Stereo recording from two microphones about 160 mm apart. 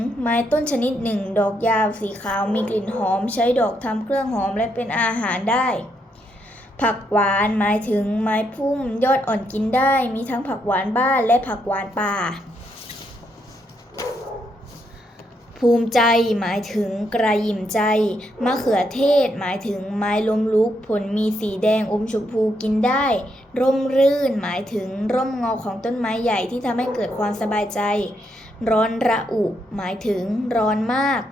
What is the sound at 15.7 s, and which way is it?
A woman's voice, centre (ahead or behind).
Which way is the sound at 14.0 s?
20° left (ahead or behind).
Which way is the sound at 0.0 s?
10° left (ahead or behind).